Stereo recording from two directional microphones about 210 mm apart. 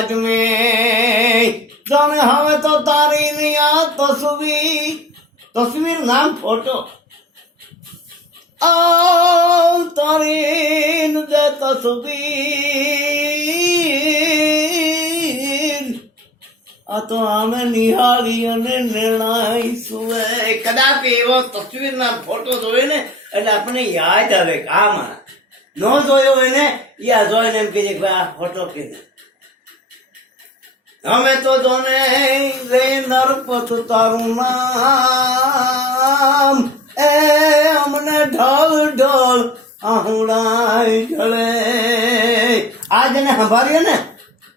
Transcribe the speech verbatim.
में जाने हमें तो तारी दिया तस्वीर तस्वीर नाम फोटो आ तारी दे तस्वीर आ तो हमें निहारी ने निर्णय सुए कदापि एवो तस्वीर ना फोटो जोए ने એટલે આપણે યાદ આવે કામ નો જોયો હોય ને યા જોઈને એમ કે ભાઈ આ ફોટો કીધો અમે તો જોને રે નરપત તારું નામ એ અમને ઢોલ ઢોલ આહુડાઈ જળે આ જેને સંભાળીએ ને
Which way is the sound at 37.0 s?
15° right (ahead or behind).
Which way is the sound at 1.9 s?
15° right (ahead or behind).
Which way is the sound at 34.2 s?
15° right (ahead or behind).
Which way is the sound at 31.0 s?
25° right (ahead or behind).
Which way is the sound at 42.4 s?
15° right (ahead or behind).